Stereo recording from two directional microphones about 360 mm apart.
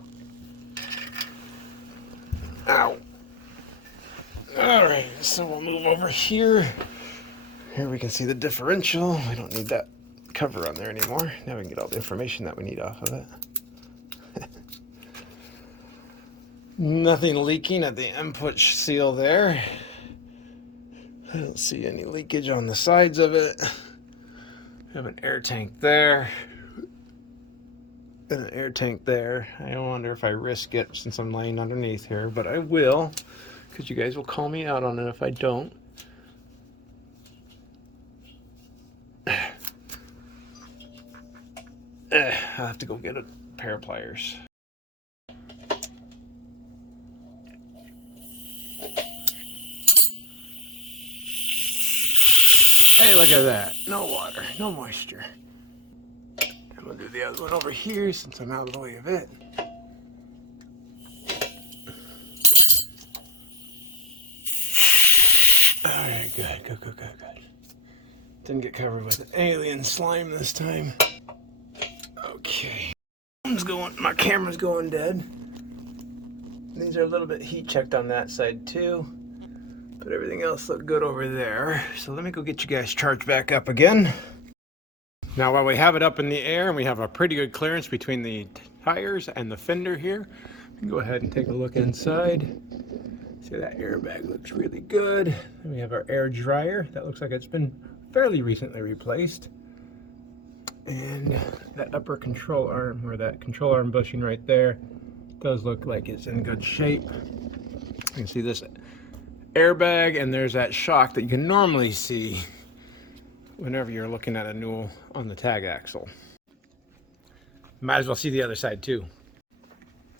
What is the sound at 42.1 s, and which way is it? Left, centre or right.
Speech, centre.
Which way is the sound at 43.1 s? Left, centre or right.
Left.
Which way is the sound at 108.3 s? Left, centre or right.
Centre.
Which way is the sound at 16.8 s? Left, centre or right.
Centre.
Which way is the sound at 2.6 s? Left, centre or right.
Centre.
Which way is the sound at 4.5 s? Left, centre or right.
Centre.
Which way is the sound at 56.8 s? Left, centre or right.
Centre.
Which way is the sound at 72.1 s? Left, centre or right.
Centre.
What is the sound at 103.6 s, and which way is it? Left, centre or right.
Speech, centre.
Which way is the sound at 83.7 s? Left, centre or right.
Left.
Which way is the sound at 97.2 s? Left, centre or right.
Centre.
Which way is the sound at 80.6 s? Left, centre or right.
Centre.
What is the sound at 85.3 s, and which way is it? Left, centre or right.
A man's voice, centre.